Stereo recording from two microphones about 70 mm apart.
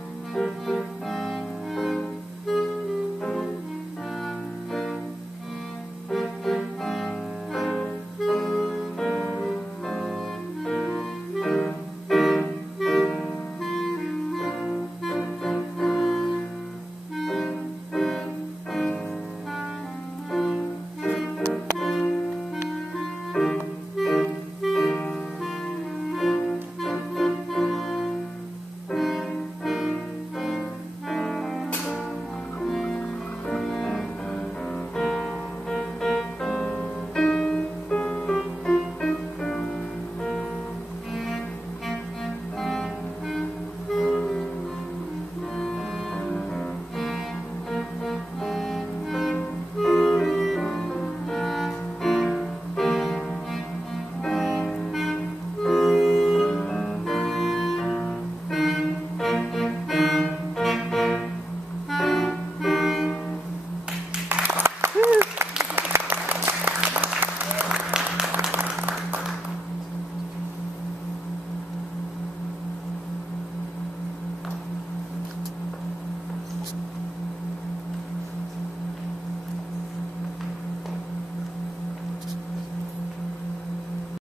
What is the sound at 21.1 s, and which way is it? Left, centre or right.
Music, centre.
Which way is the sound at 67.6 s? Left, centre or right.
Centre.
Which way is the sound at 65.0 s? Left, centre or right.
Right.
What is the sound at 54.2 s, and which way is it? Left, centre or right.
Music, centre.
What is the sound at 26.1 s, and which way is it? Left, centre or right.
Music, centre.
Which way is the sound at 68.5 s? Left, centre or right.
Right.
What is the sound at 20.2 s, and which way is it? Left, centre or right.
Music, centre.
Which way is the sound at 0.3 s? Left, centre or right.
Centre.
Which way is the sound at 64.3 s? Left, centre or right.
Right.